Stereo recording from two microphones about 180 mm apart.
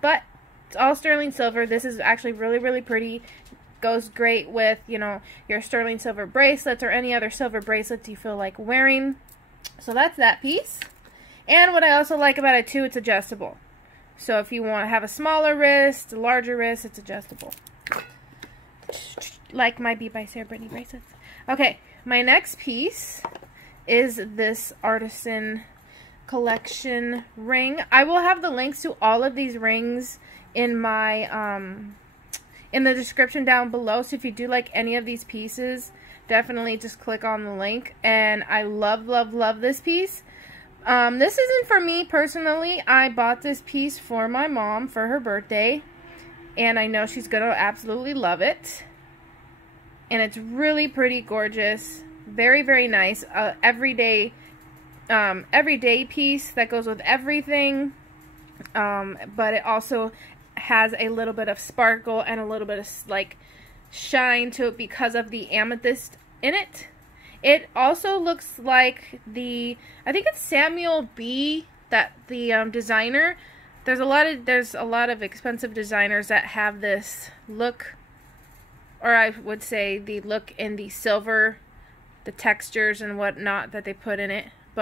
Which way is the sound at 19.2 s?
10° right (ahead or behind).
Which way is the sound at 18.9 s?
25° right (ahead or behind).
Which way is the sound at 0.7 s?
10° right (ahead or behind).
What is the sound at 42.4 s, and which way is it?
Speech, 15° right (ahead or behind).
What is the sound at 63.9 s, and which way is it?
A woman's voice, 5° right (ahead or behind).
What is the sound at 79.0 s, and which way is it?
A woman's voice, centre (ahead or behind).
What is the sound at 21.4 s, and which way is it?
Speech, 10° right (ahead or behind).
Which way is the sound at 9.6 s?
25° right (ahead or behind).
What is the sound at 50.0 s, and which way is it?
Speech, 10° right (ahead or behind).